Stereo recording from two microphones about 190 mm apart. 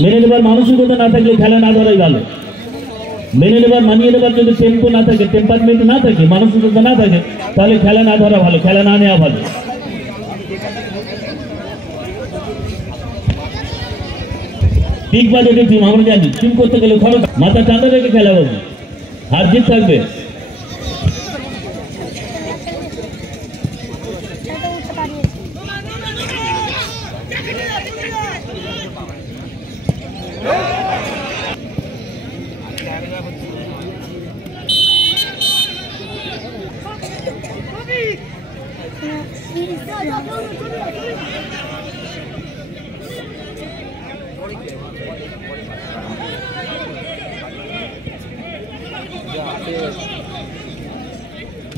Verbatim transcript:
মেনে নেবার মানসিকতা না থাকলে খেলা না ধরাই ভালো। মেনে নেবার মানিয়ে নেবার যদি টেম্পো না থাকে, টেম্পারমেন্ট না থাকে, মানসিকতা না থাকে, তাহলে খেলা না ধরা ভালো, খেলা না নেওয়া ভালো। বিগ বাজেটের টিম আমরা জানি, টিম করতে গেলে খরচ, মাথা ঠান্ডা রেখে খেলা বাবু, হার জিত থাকবে। Yeah,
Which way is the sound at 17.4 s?
35° right (ahead or behind).